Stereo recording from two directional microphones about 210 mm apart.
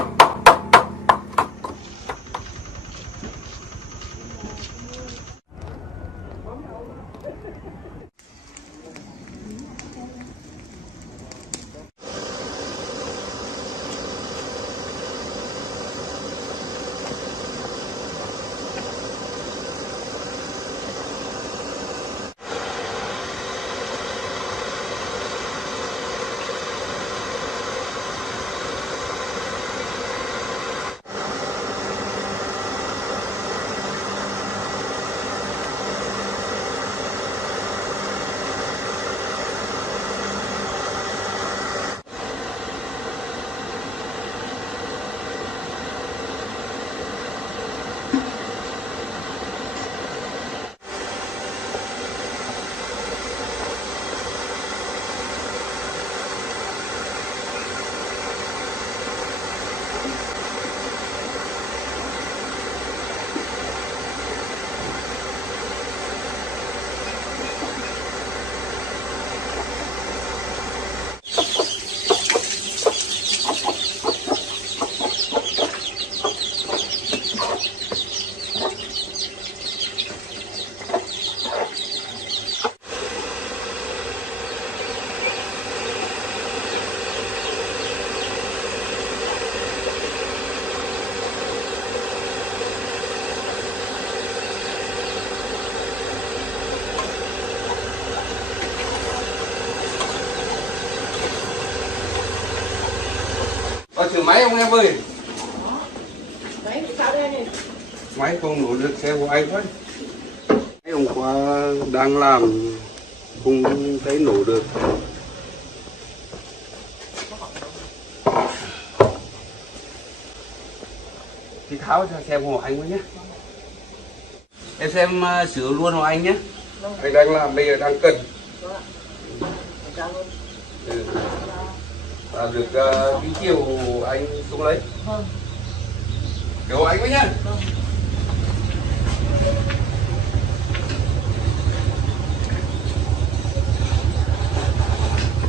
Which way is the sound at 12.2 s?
20° right (ahead or behind).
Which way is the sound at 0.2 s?
Centre (ahead or behind).